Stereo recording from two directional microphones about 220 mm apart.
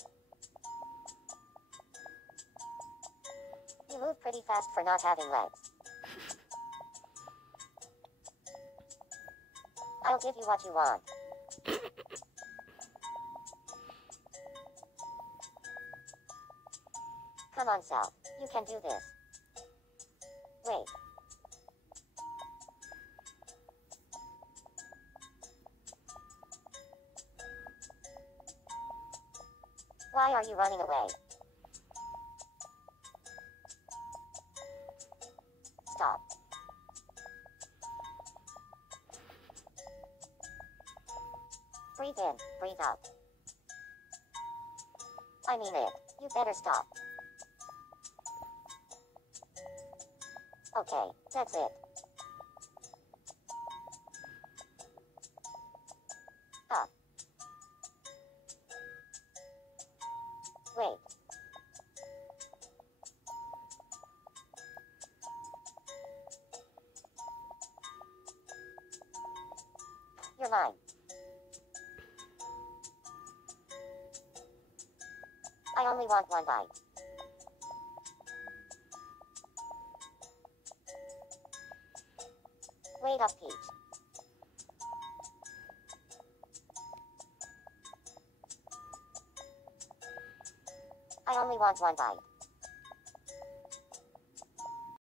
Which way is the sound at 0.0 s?
25° left (ahead or behind).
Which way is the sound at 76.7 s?
Centre (ahead or behind).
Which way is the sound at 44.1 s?
25° left (ahead or behind).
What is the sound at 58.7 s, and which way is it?
Music, 5° right (ahead or behind).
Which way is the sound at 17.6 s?
25° left (ahead or behind).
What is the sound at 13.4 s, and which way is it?
Alarm clock, 25° left (ahead or behind).